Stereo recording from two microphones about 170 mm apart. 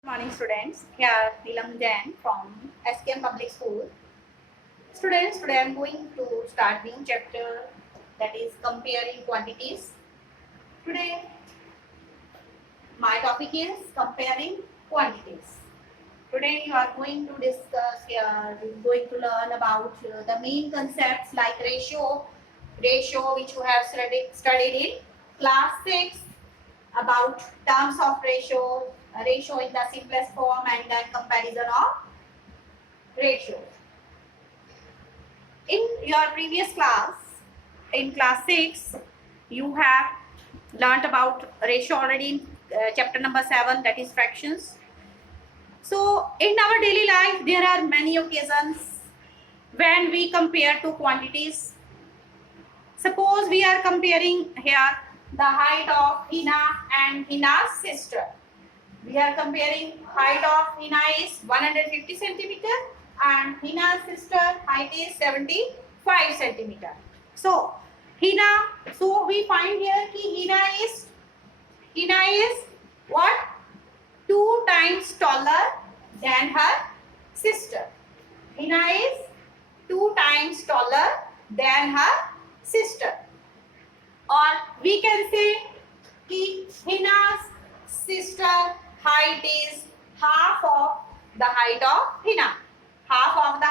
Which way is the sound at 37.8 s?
5° left (ahead or behind).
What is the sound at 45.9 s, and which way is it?
A woman's voice, 5° left (ahead or behind).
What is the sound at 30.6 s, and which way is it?
Speech, 20° left (ahead or behind).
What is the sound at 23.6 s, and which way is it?
A woman's voice, 5° left (ahead or behind).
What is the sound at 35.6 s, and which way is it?
A woman's voice, 10° left (ahead or behind).